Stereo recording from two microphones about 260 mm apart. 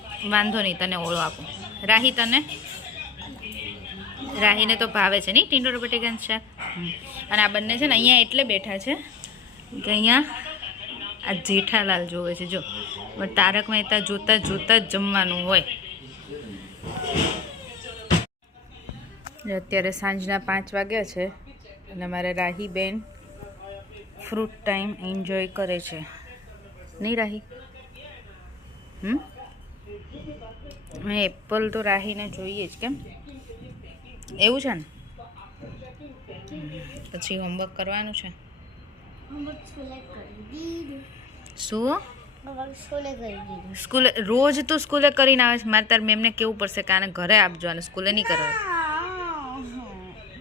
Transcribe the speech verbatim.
વાંધો નહીં, તને ઓળો આપું. રાહી તને? રાહીને તો ભાવે છે નહીં ટીંડોળા બટેકાનું શાક. અને આ બંને છે ને અહીંયા એટલે બેઠા છે કે અહીંયા આ જેઠાલાલ જોવે છે. જો તારક મહેતા જોતા જોતા જ જમવાનું હોય. અત્યારે સાંજના પાંચ વાગ્યા છે અને મારા રાહી બેન ફ્રૂટ ટાઈમ એન્જોય કરે છે. નહીં રાહી? હમ એપલ તો રાહીને જોઈએ જ. કેમ એવું છે ને? પછી હોમવર્ક કરવાનું છે. શું સ્કૂલે? રોજ તો સ્કૂલે કરીને આવે છે. મારે તાર મેમને કેવું પડશે કે આને ઘરે આપજો અને સ્કૂલે નહીં કરવા.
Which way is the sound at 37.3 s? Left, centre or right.
Right.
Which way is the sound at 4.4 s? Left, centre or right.
Centre.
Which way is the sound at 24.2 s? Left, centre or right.
Centre.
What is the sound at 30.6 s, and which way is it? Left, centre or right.
A woman's voice, centre.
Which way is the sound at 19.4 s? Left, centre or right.
Centre.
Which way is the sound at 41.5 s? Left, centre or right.
Centre.